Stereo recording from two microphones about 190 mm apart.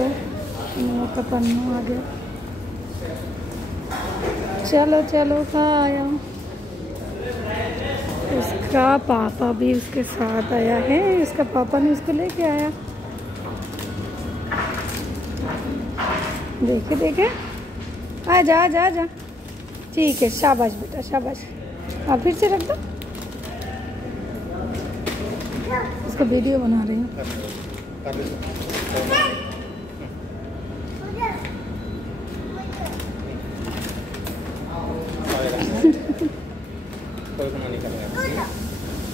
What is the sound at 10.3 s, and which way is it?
A woman's voice, 15° right (ahead or behind).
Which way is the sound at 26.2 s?
20° right (ahead or behind).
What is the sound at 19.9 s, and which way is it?
A woman's voice, 15° right (ahead or behind).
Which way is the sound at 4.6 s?
15° right (ahead or behind).